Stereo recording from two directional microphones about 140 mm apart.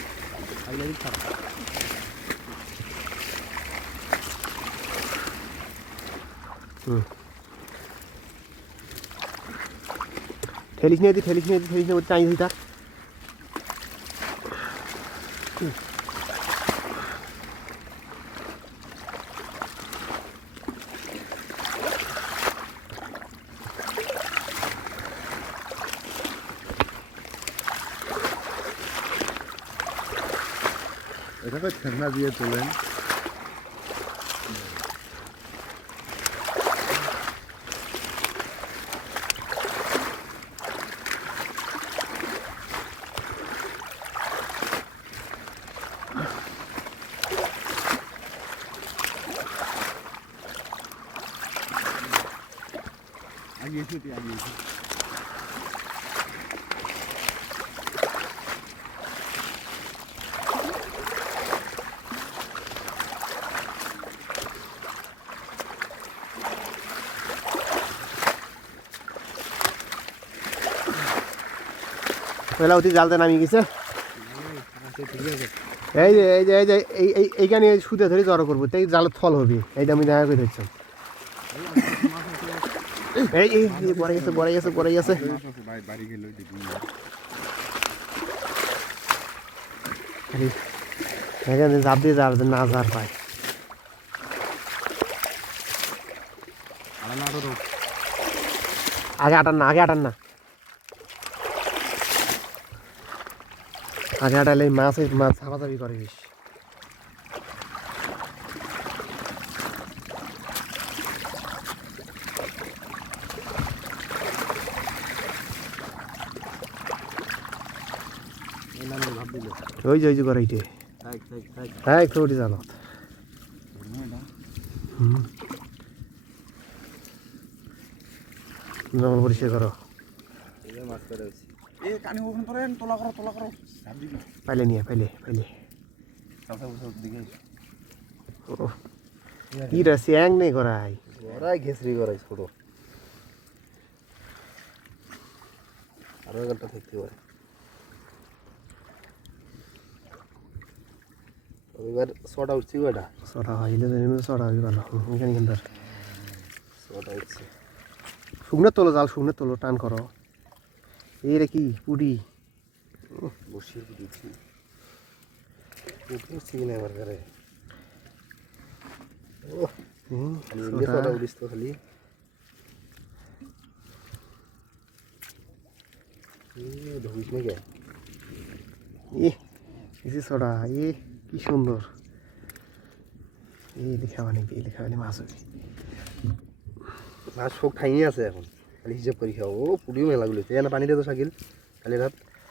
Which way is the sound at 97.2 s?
55° left (ahead or behind).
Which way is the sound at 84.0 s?
20° left (ahead or behind).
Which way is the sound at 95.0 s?
80° left.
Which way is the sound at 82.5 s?
10° left (ahead or behind).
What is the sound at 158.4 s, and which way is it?
Speech, 20° left (ahead or behind).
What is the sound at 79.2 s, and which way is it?
Speech, 20° left (ahead or behind).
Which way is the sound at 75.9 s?
25° left (ahead or behind).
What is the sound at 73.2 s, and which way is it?
Speech, 40° left (ahead or behind).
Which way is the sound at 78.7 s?
30° left (ahead or behind).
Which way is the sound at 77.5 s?
25° left (ahead or behind).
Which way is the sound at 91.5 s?
20° left (ahead or behind).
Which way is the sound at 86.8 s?
30° left (ahead or behind).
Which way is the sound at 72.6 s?
20° left (ahead or behind).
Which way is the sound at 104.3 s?
25° left (ahead or behind).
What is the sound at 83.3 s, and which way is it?
Speech, 35° left (ahead or behind).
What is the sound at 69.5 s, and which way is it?
Boat, 40° left (ahead or behind).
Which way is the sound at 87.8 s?
40° left (ahead or behind).